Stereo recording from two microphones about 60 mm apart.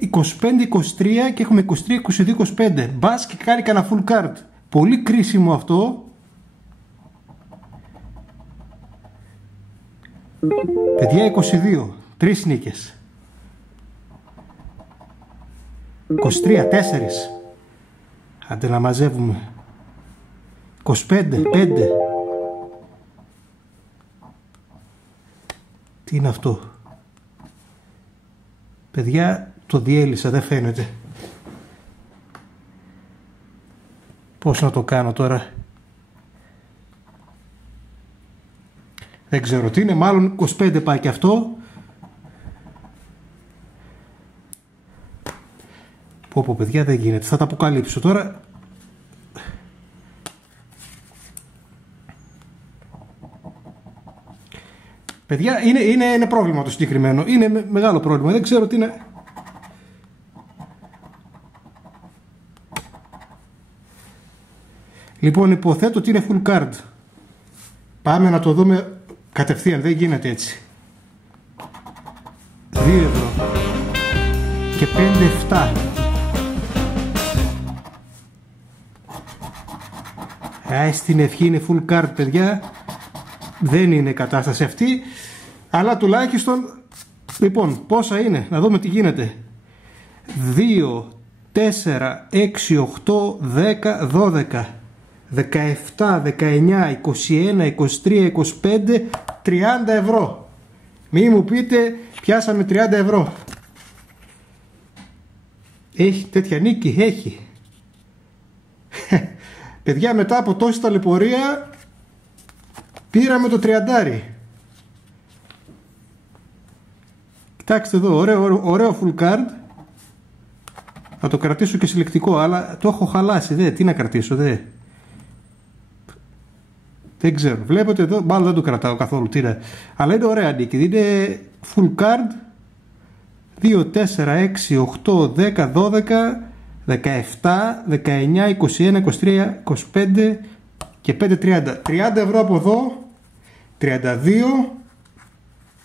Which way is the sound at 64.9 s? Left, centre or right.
Right.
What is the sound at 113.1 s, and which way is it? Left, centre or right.
Speech, centre.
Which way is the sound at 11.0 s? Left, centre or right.
Right.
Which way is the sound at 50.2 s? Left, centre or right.
Centre.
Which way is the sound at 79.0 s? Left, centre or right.
Centre.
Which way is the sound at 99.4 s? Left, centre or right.
Centre.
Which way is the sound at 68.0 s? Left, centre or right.
Centre.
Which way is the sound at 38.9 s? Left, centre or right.
Centre.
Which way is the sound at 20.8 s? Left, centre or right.
Right.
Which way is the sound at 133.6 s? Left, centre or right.
Right.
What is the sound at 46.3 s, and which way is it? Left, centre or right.
A man's voice, right.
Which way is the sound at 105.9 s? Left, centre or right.
Right.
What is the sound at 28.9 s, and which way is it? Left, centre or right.
Speech, right.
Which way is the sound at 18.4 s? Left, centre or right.
Right.